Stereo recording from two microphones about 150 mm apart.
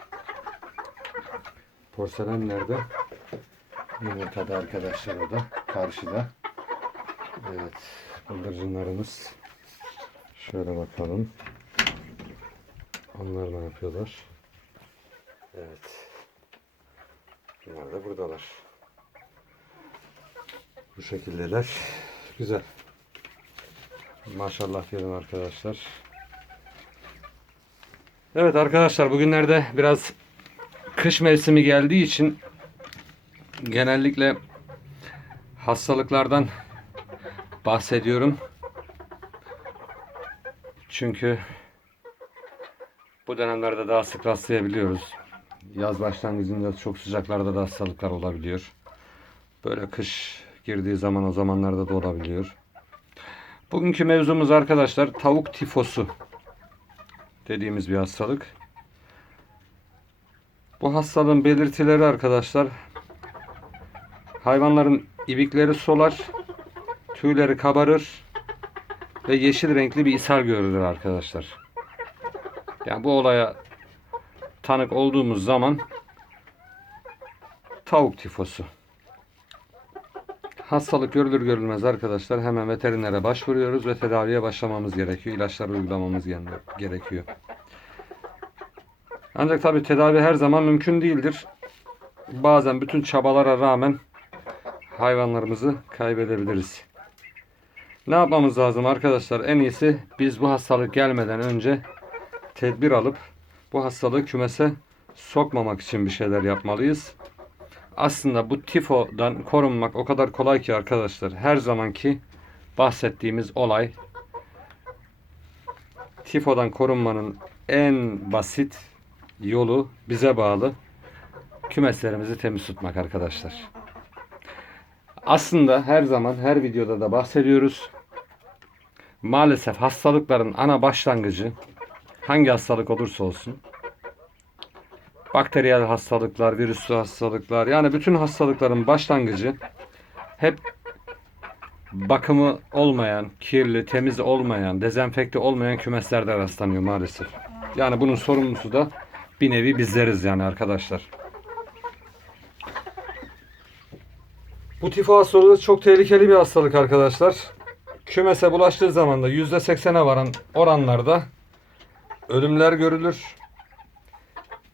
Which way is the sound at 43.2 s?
5° right (ahead or behind).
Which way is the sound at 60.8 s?
5° right (ahead or behind).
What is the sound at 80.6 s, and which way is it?
Speech, centre (ahead or behind).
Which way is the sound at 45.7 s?
5° left (ahead or behind).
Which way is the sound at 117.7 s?
5° right (ahead or behind).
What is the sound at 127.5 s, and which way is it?
Speech, centre (ahead or behind).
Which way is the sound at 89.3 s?
Centre (ahead or behind).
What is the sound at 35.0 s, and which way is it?
Gasp, 5° right (ahead or behind).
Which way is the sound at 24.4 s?
15° right (ahead or behind).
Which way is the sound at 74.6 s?
10° right (ahead or behind).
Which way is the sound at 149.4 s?
15° right (ahead or behind).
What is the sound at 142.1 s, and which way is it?
Speech, 10° right (ahead or behind).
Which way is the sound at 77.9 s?
Centre (ahead or behind).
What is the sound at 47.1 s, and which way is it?
Speech, 5° right (ahead or behind).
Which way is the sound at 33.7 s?
5° right (ahead or behind).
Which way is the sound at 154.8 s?
10° right (ahead or behind).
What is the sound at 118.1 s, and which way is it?
Speech, 15° right (ahead or behind).